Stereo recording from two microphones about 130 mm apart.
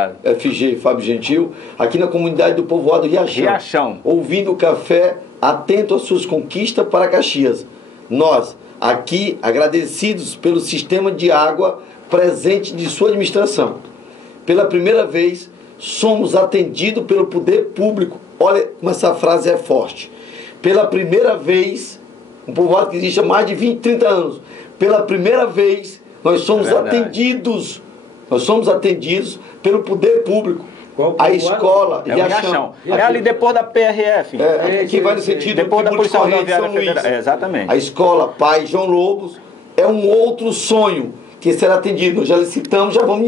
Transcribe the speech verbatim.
F G Fábio Gentil, aqui na comunidade do povoado Riachão, Riachão. ouvindo o café, atento às suas conquistas para Caxias. Nós, aqui, agradecidos pelo sistema de água presente de sua administração. Pela primeira vez, somos atendidos pelo poder público. Olha como essa frase é forte. Pela primeira vez, um povoado que existe há mais de vinte, trinta anos, pela primeira vez, nós somos é atendidos, nós somos atendidos pelo poder público. Qual a escola, é Riachão. É ali depois da P R F. É, que vai no sentido depois da Polícia Rodoviária Federal. É, exatamente. A escola Pai João Lobos é um outro sonho que será atendido. Nós já licitamos, já vamos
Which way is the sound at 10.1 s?
5° right (ahead or behind).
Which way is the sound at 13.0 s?
10° right (ahead or behind).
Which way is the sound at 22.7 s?
10° right (ahead or behind).